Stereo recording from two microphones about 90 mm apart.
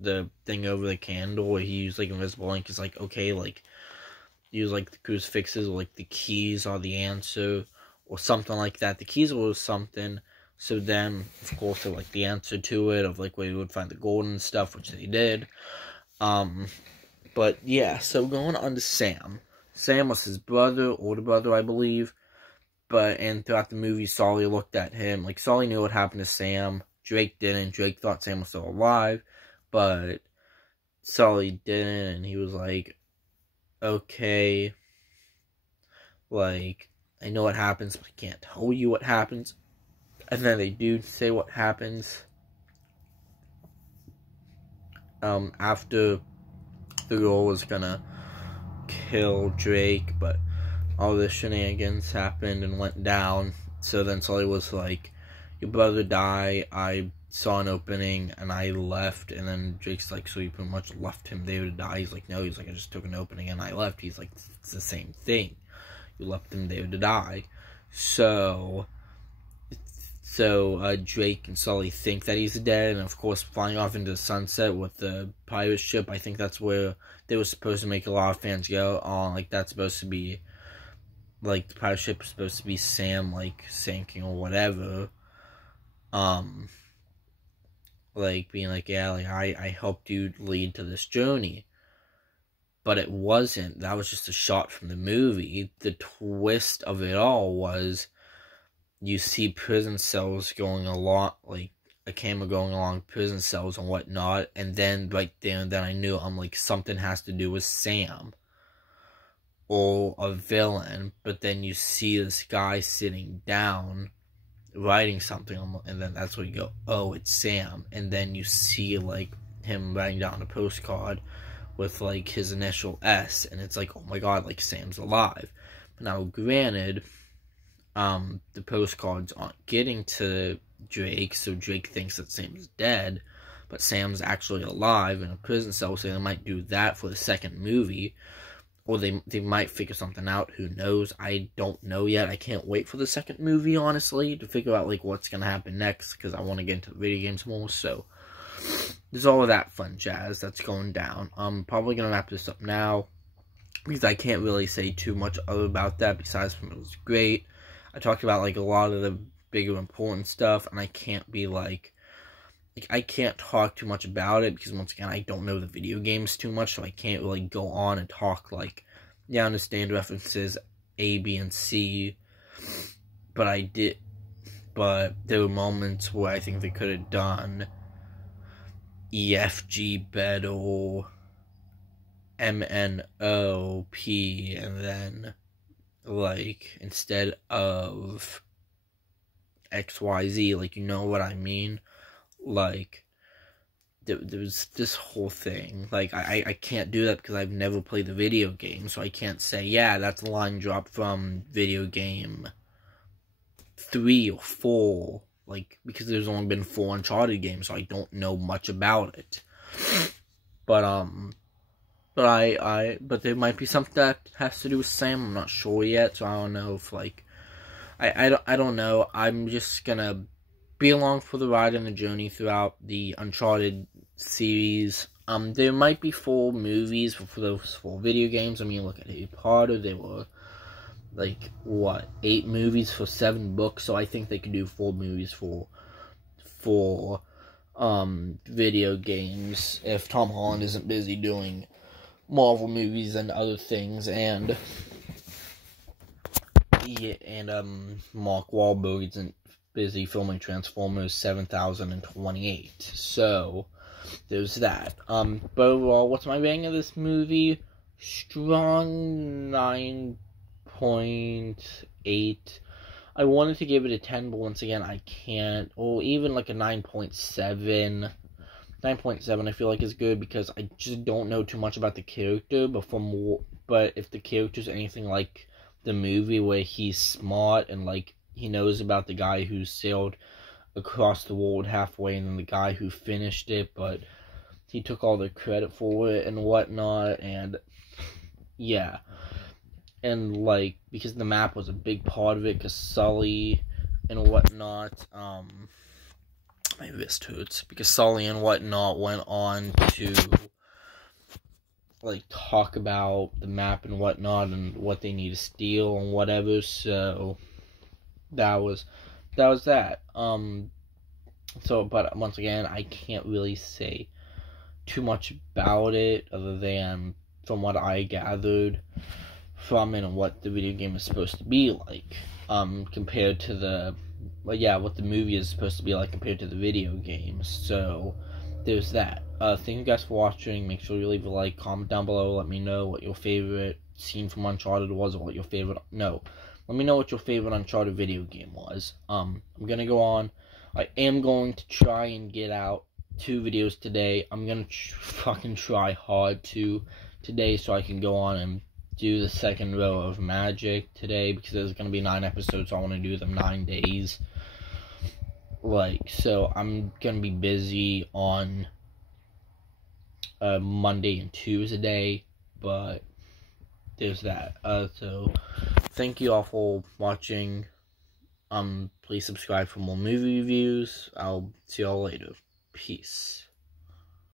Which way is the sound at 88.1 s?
20° right (ahead or behind).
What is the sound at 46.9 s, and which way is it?
Speech, 25° right (ahead or behind).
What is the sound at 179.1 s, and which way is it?
Speech, 15° right (ahead or behind).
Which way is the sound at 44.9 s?
25° right (ahead or behind).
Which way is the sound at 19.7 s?
25° right (ahead or behind).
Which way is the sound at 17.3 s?
Centre (ahead or behind).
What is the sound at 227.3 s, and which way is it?
Speech, 25° right (ahead or behind).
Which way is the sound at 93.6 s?
20° right (ahead or behind).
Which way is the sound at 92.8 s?
20° right (ahead or behind).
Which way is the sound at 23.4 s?
25° right (ahead or behind).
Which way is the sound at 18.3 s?
5° left (ahead or behind).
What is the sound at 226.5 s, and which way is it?
Speech, 30° right (ahead or behind).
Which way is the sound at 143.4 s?
30° right (ahead or behind).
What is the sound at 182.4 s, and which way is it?
Speech, 15° right (ahead or behind).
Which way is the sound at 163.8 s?
25° right (ahead or behind).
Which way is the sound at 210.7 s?
15° right (ahead or behind).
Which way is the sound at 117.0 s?
20° right (ahead or behind).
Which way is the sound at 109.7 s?
20° right (ahead or behind).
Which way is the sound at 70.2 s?
20° right (ahead or behind).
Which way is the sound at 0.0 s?
15° right (ahead or behind).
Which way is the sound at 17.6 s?
20° left (ahead or behind).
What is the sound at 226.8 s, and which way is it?
Speech, 5° right (ahead or behind).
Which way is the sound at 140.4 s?
20° right (ahead or behind).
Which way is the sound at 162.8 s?
20° right (ahead or behind).